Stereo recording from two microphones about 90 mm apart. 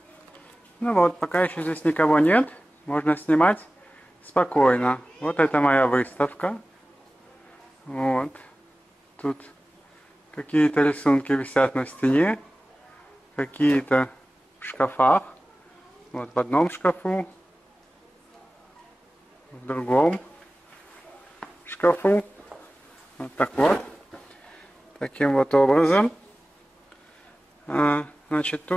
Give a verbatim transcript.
Ну вот, пока еще здесь никого нет, можно снимать спокойно. Вот это моя выставка. Вот. Тут какие-то рисунки висят на стене, какие-то в шкафах. Вот в одном шкафу, в другом шкафу. Вот так вот. Таким вот образом. Значит, тут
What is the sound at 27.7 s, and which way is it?
Speech, 15° left (ahead or behind).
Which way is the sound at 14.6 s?
20° left (ahead or behind).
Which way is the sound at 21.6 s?
25° left (ahead or behind).